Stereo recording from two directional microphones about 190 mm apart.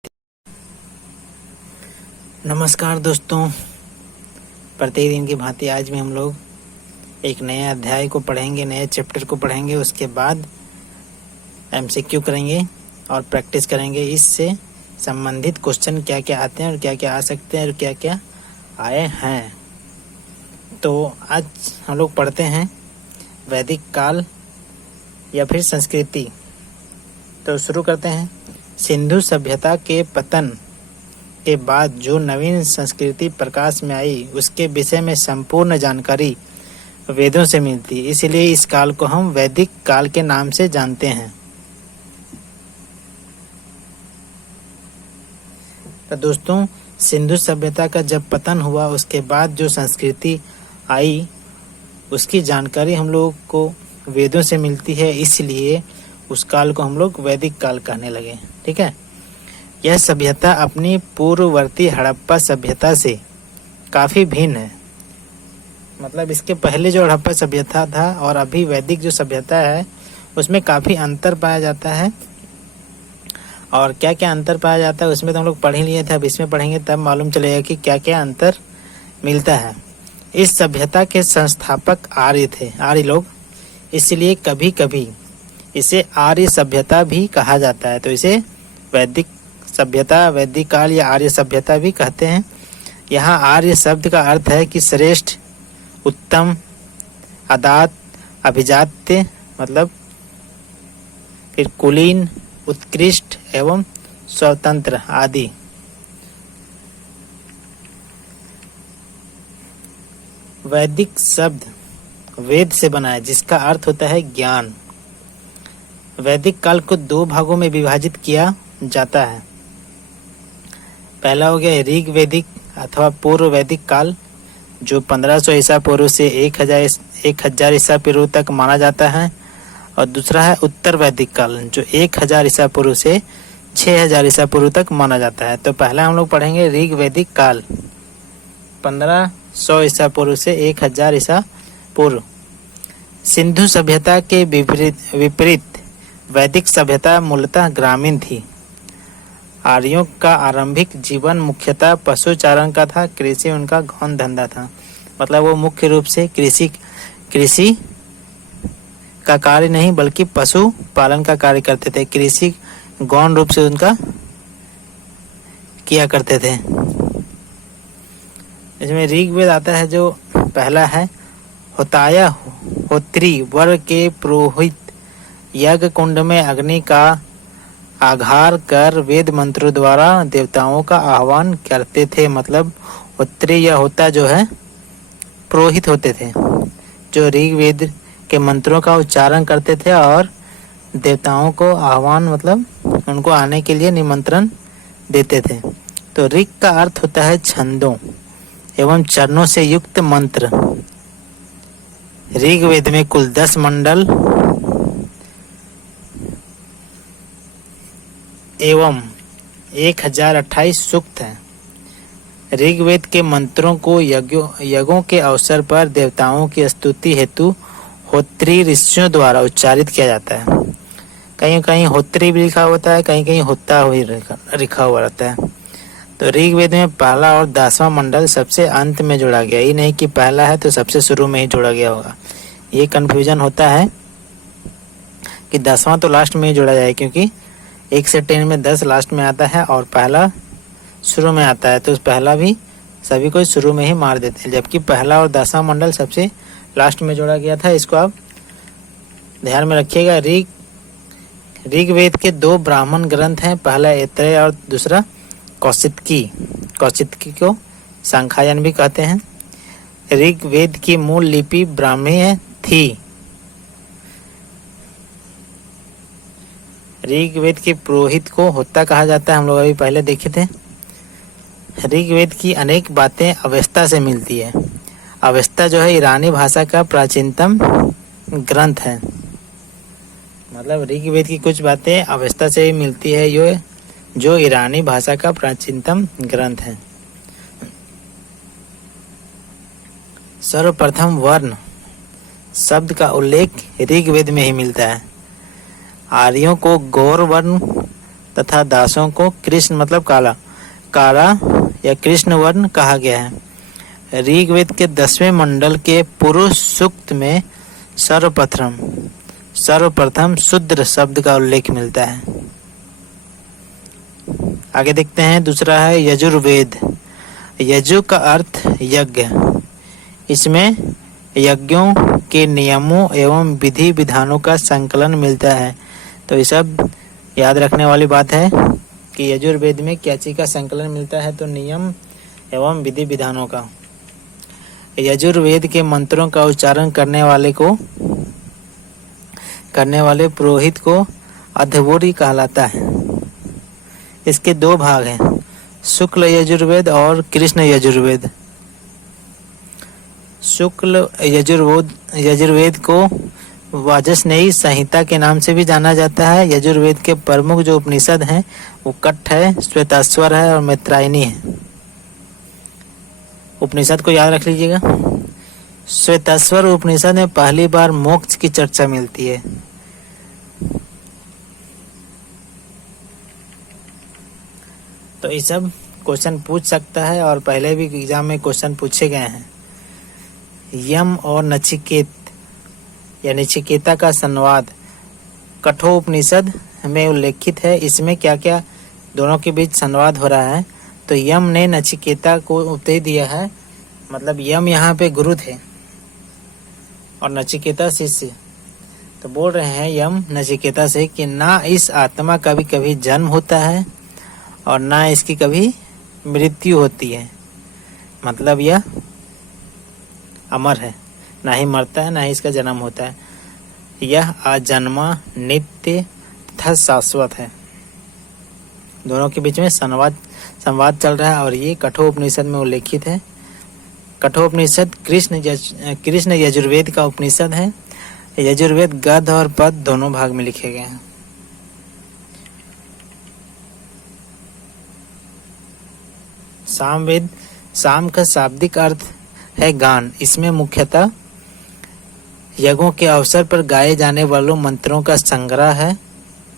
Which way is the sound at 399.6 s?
30° right (ahead or behind).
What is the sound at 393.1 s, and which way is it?
Speech, 25° right (ahead or behind).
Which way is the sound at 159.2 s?
50° right (ahead or behind).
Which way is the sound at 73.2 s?
35° right (ahead or behind).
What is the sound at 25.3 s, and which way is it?
Speech, 35° right (ahead or behind).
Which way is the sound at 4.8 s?
35° right (ahead or behind).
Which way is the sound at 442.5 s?
45° right (ahead or behind).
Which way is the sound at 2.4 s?
30° right (ahead or behind).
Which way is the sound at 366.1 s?
55° right (ahead or behind).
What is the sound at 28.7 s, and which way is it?
Speech, 35° right (ahead or behind).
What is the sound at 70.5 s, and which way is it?
Speech, 40° right (ahead or behind).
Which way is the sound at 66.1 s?
35° right (ahead or behind).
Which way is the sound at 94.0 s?
45° right (ahead or behind).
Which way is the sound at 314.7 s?
55° right (ahead or behind).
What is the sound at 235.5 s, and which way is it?
Speech, 50° right (ahead or behind).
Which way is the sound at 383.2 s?
45° right (ahead or behind).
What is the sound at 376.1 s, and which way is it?
A man's voice, 45° right (ahead or behind).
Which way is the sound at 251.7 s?
40° right (ahead or behind).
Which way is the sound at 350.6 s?
55° right (ahead or behind).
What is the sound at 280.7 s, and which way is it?
Speech, 40° right (ahead or behind).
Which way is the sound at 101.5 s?
45° right (ahead or behind).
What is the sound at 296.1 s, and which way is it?
Speech, 50° right (ahead or behind).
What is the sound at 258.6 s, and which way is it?
Speech, 50° right (ahead or behind).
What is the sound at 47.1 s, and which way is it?
Speech, 35° right (ahead or behind).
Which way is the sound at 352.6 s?
60° right (ahead or behind).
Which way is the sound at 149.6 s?
50° right (ahead or behind).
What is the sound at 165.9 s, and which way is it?
A man's voice, 50° right (ahead or behind).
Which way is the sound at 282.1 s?
45° right (ahead or behind).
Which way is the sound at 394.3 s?
40° right (ahead or behind).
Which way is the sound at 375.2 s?
30° right (ahead or behind).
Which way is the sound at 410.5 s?
35° right (ahead or behind).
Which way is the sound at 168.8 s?
50° right (ahead or behind).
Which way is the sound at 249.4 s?
35° right (ahead or behind).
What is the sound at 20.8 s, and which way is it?
Speech, 35° right (ahead or behind).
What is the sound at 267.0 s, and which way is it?
Speech, 45° right (ahead or behind).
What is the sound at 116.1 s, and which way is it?
Speech, 35° right (ahead or behind).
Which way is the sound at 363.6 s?
45° right (ahead or behind).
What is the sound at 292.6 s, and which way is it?
Speech, 45° right (ahead or behind).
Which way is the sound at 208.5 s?
40° right (ahead or behind).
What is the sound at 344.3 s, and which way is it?
Speech, 60° right (ahead or behind).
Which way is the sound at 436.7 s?
35° right (ahead or behind).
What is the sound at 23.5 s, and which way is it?
Speech, 30° right (ahead or behind).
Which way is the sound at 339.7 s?
55° right (ahead or behind).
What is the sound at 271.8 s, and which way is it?
Speech, 45° right (ahead or behind).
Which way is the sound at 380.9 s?
45° right (ahead or behind).